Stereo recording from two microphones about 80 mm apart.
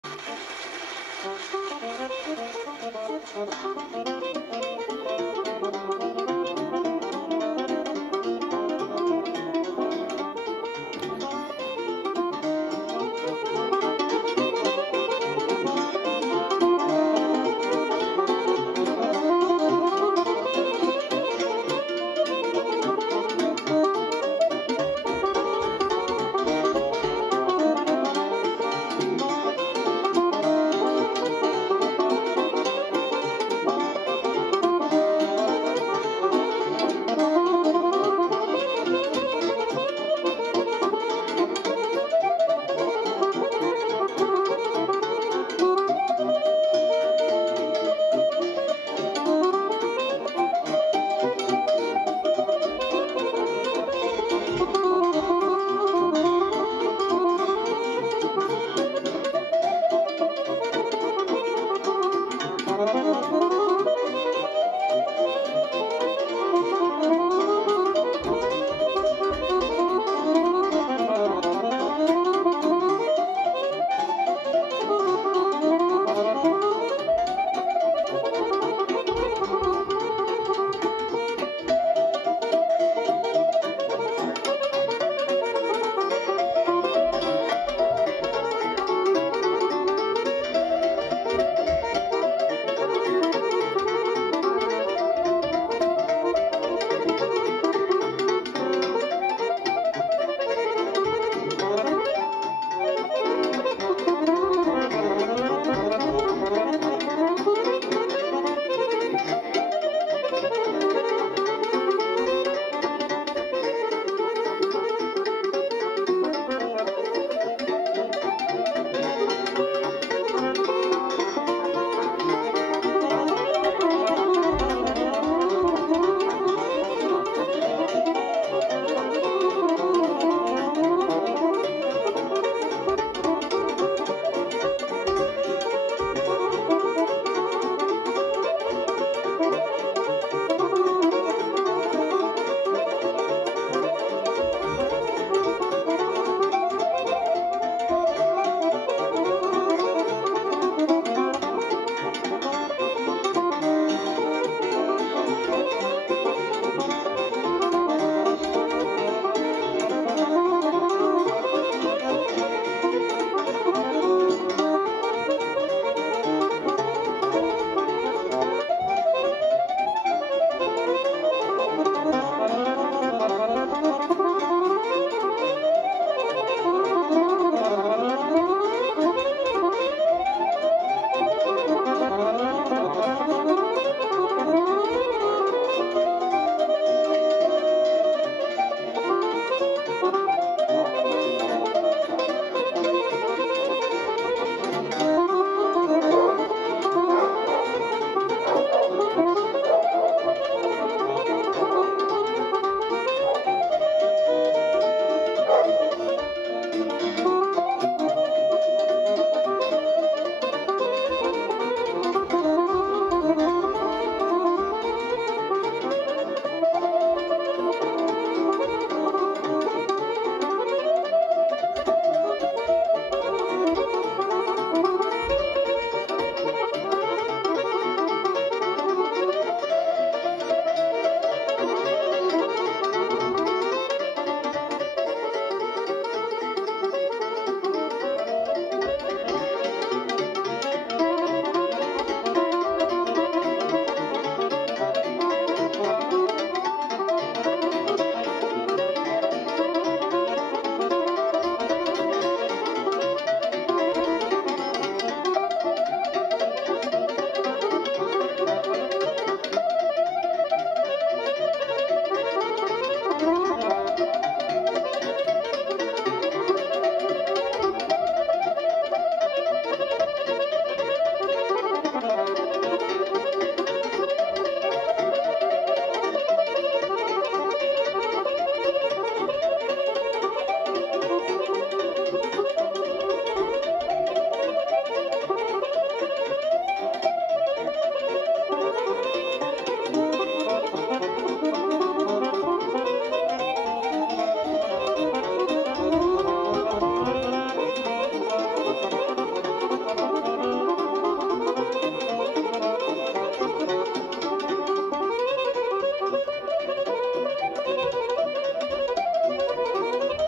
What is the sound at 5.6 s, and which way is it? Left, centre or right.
Music, right.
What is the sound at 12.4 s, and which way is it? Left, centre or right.
Music, right.